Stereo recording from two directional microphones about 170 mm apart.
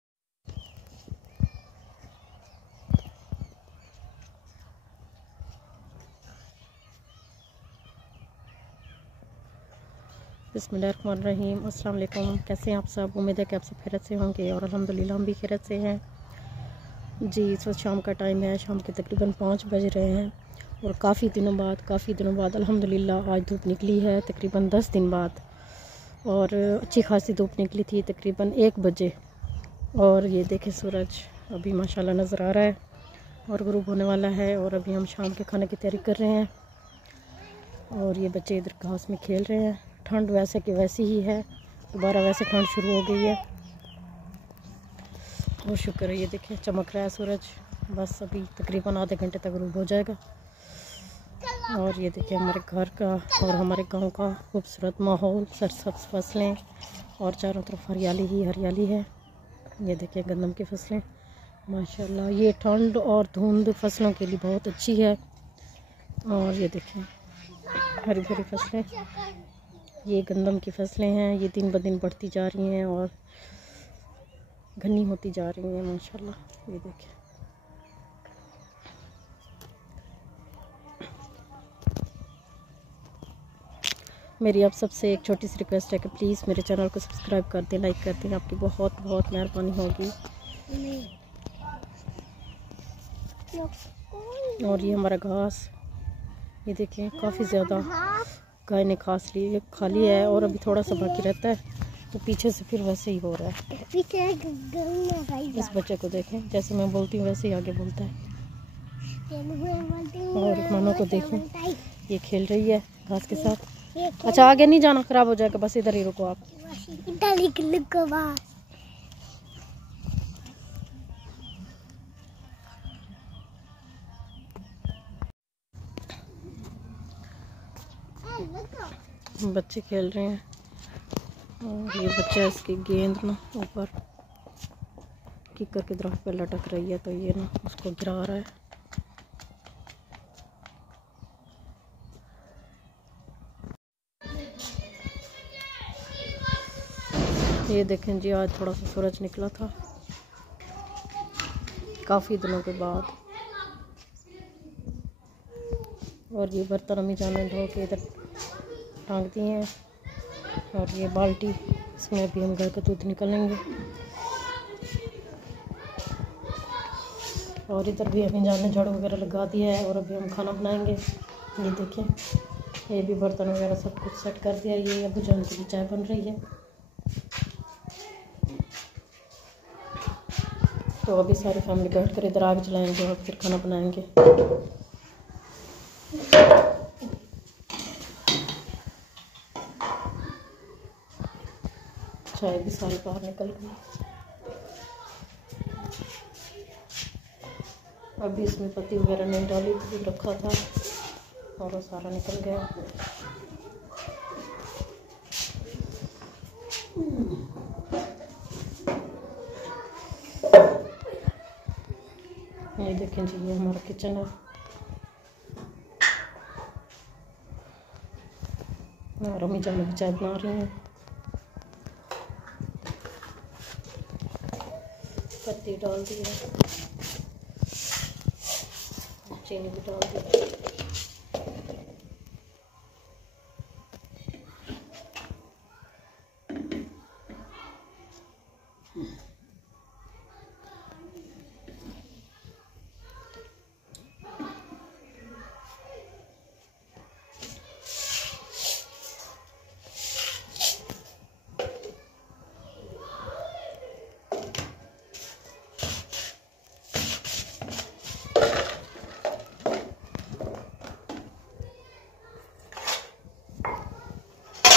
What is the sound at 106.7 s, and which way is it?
Speech, 15° right (ahead or behind).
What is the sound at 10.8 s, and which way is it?
Speech, 10° right (ahead or behind).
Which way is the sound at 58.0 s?
20° right (ahead or behind).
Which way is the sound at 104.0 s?
45° left (ahead or behind).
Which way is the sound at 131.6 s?
5° right (ahead or behind).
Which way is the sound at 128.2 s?
20° left (ahead or behind).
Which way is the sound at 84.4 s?
10° right (ahead or behind).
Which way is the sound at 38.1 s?
15° right (ahead or behind).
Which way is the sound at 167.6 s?
20° right (ahead or behind).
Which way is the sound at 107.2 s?
5° right (ahead or behind).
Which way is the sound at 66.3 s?
15° right (ahead or behind).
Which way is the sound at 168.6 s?
15° right (ahead or behind).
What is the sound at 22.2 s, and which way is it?
Speech, 35° right (ahead or behind).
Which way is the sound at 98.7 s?
10° right (ahead or behind).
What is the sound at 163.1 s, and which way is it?
Speech, 25° right (ahead or behind).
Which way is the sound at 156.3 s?
25° right (ahead or behind).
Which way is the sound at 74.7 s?
10° right (ahead or behind).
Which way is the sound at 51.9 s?
10° right (ahead or behind).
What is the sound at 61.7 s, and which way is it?
Speech, 35° right (ahead or behind).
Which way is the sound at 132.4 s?
5° right (ahead or behind).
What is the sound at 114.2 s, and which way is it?
Speech, 10° right (ahead or behind).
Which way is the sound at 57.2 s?
10° right (ahead or behind).